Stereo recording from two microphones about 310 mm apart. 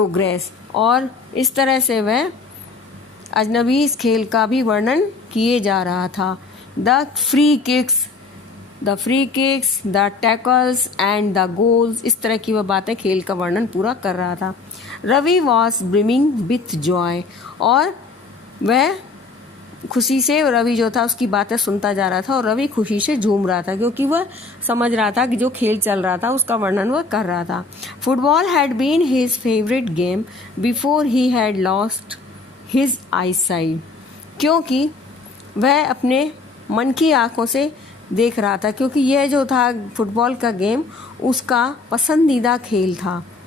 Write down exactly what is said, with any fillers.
Progress, और इस तरह से वह अजनबी इस खेल का भी वर्णन किए जा रहा था। The free kicks the free kicks the tackles and the goals, इस तरह की वह बातें खेल का वर्णन पूरा कर रहा था। Ravi was brimming with Joy, और वह खुशी से, रवि जो था उसकी बातें सुनता जा रहा था और रवि खुशी से झूम रहा था क्योंकि वह समझ रहा था कि जो खेल चल रहा था उसका वर्णन वह कर रहा था। Football had been his favourite game before he had lost his eyesight, क्योंकि वह अपने मन की आंखों से देख रहा था, क्योंकि यह जो था फुटबॉल का गेम उसका पसंदीदा खेल था।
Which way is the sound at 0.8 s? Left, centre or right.
Centre.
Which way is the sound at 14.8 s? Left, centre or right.
Centre.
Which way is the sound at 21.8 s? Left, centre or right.
Centre.